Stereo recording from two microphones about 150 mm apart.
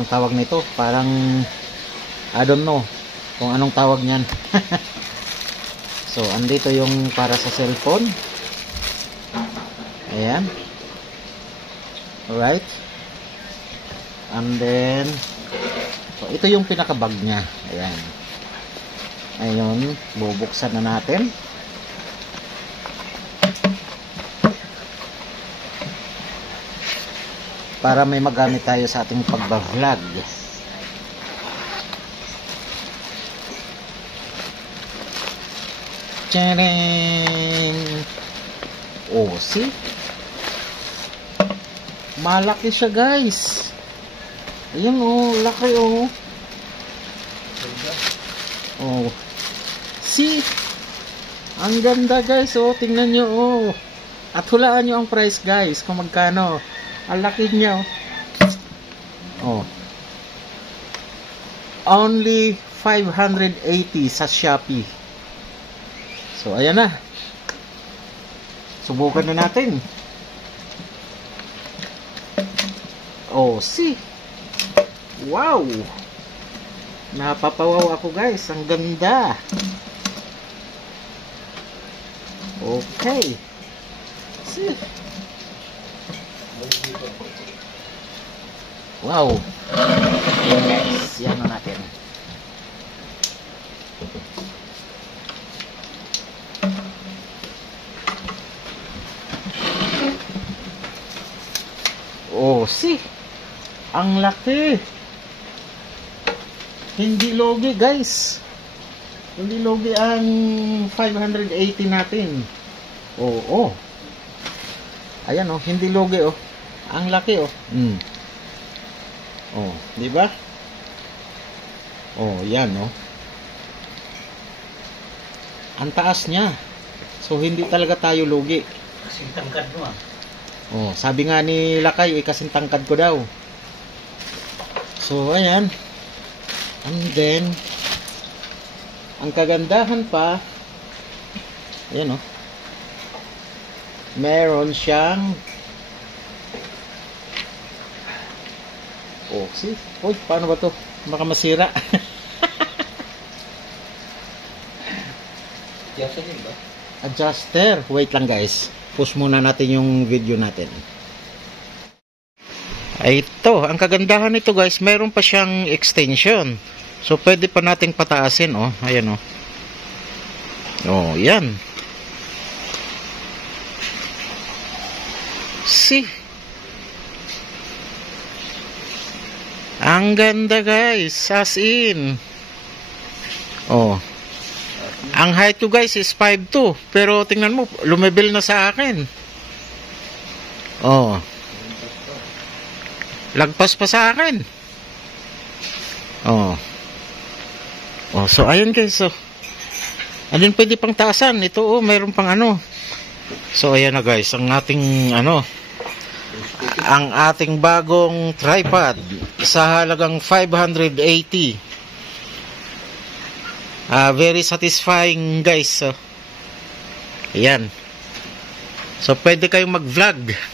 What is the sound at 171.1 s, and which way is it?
Speech, 5° left (ahead or behind).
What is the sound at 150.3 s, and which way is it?
Speech, 30° right (ahead or behind).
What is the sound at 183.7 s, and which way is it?
Speech, 20° right (ahead or behind).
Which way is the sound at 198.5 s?
15° left (ahead or behind).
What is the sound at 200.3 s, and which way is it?
Speech, 25° left (ahead or behind).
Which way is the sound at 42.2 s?
25° right (ahead or behind).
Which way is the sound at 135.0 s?
40° right (ahead or behind).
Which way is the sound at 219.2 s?
Centre (ahead or behind).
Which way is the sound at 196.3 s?
15° right (ahead or behind).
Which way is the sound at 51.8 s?
25° right (ahead or behind).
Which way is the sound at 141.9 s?
40° right (ahead or behind).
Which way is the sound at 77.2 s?
20° right (ahead or behind).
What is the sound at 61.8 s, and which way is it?
Speech, 25° right (ahead or behind).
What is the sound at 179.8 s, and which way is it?
A man's voice, centre (ahead or behind).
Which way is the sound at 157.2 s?
30° right (ahead or behind).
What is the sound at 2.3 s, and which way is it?
Speech, 30° right (ahead or behind).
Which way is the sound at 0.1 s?
25° right (ahead or behind).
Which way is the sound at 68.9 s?
20° right (ahead or behind).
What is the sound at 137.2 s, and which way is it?
Speech, 45° right (ahead or behind).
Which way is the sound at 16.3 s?
25° right (ahead or behind).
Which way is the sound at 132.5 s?
40° right (ahead or behind).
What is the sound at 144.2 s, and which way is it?
Speech, 35° right (ahead or behind).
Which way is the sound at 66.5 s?
30° right (ahead or behind).